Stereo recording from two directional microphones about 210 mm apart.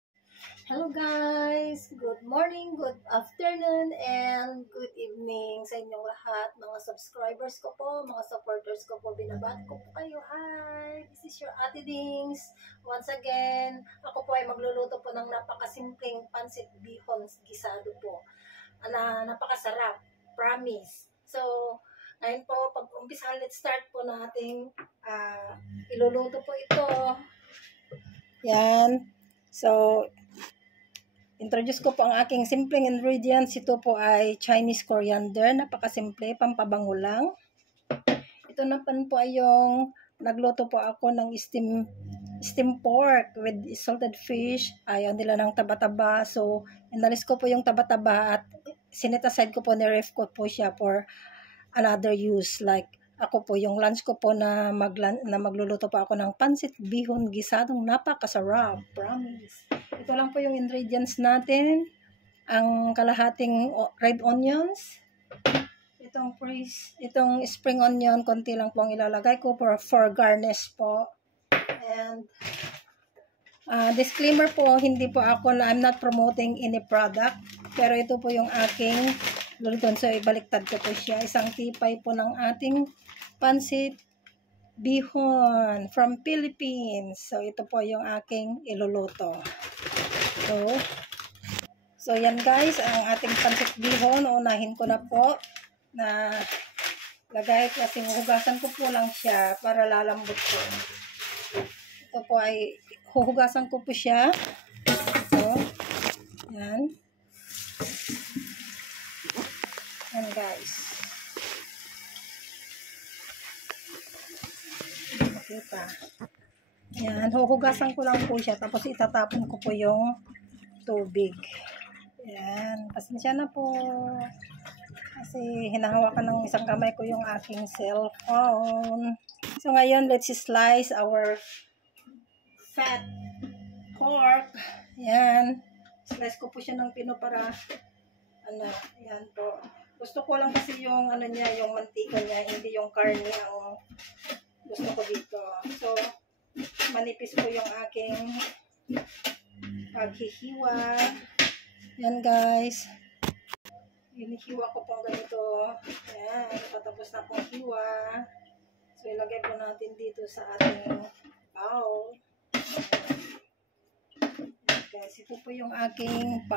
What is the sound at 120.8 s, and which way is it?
Speech, 35° left (ahead or behind).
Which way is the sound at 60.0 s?
50° left (ahead or behind).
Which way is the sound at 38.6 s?
45° left (ahead or behind).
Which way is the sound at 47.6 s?
40° left (ahead or behind).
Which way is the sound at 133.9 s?
50° left (ahead or behind).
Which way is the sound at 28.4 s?
25° left (ahead or behind).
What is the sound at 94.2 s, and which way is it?
Speech, 40° left (ahead or behind).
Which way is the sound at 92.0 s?
35° left (ahead or behind).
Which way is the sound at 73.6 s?
45° left (ahead or behind).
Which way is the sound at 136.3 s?
55° left (ahead or behind).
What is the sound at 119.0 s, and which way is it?
Speech, 50° left (ahead or behind).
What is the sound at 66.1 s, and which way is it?
Speech, 50° left (ahead or behind).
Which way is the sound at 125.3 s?
35° left (ahead or behind).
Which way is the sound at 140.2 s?
50° left (ahead or behind).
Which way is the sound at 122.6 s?
90° left.